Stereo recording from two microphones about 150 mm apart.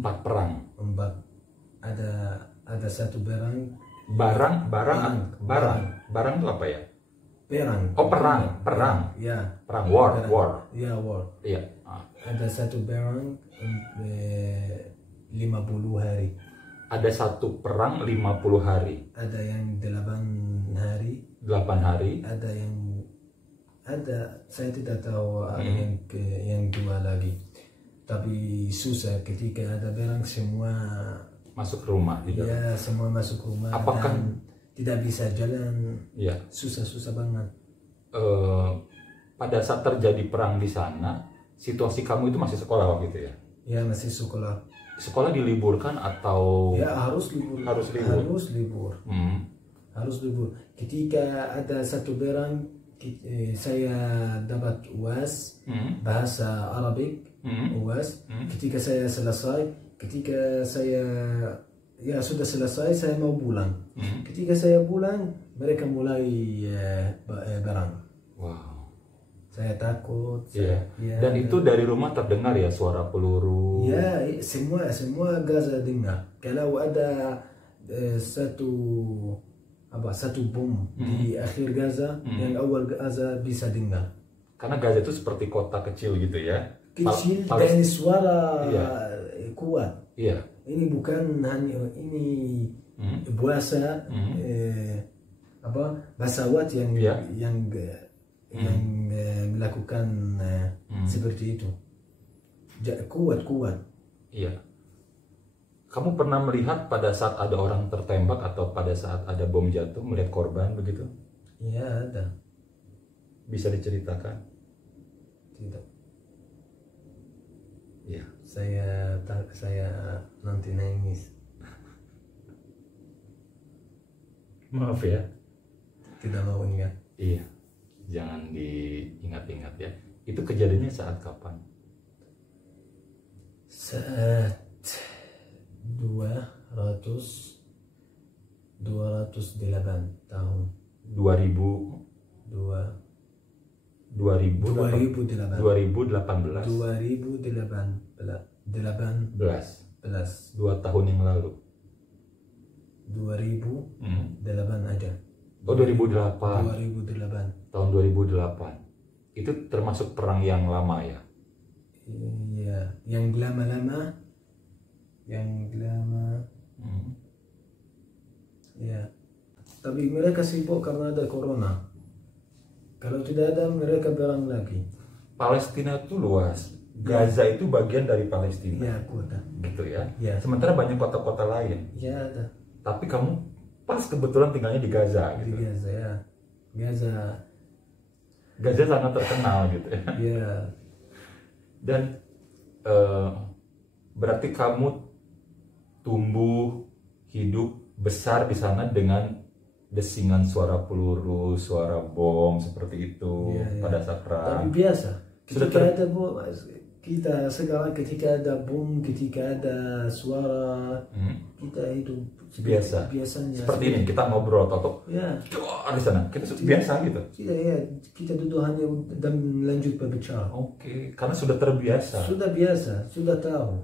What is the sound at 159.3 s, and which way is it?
Speech, 10° right (ahead or behind).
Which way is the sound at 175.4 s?
10° right (ahead or behind).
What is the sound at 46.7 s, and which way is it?
Speech, 20° left (ahead or behind).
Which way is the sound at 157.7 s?
10° right (ahead or behind).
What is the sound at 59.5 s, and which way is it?
A man's voice, 15° left (ahead or behind).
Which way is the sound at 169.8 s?
15° left (ahead or behind).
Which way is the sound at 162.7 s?
20° left (ahead or behind).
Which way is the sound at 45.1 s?
5° right (ahead or behind).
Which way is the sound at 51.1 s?
20° left (ahead or behind).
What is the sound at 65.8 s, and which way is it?
A man's voice, 15° left (ahead or behind).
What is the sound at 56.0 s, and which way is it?
Speech, 20° left (ahead or behind).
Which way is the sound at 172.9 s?
20° left (ahead or behind).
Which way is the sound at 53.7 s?
20° left (ahead or behind).